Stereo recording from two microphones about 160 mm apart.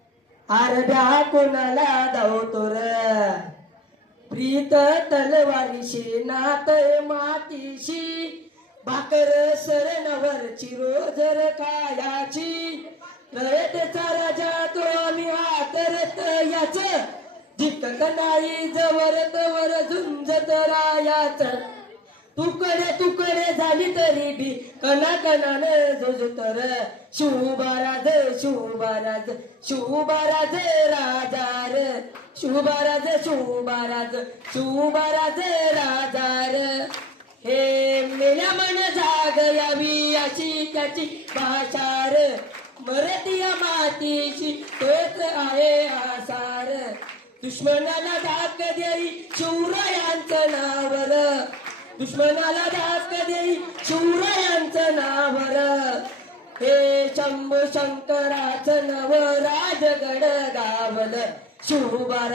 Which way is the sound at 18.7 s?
30° right (ahead or behind).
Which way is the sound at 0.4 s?
25° right (ahead or behind).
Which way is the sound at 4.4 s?
30° right (ahead or behind).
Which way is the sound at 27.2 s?
30° right (ahead or behind).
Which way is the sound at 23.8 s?
30° right (ahead or behind).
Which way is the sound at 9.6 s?
35° right (ahead or behind).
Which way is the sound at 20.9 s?
30° right (ahead or behind).